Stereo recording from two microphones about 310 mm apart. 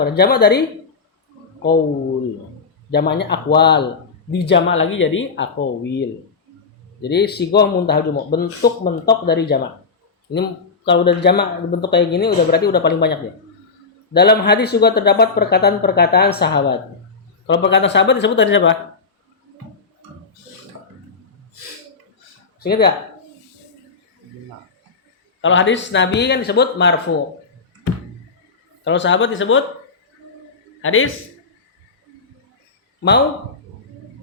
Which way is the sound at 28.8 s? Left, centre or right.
Left.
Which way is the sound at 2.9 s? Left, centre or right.
Left.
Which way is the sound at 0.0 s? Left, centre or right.
Left.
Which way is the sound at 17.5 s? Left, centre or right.
Left.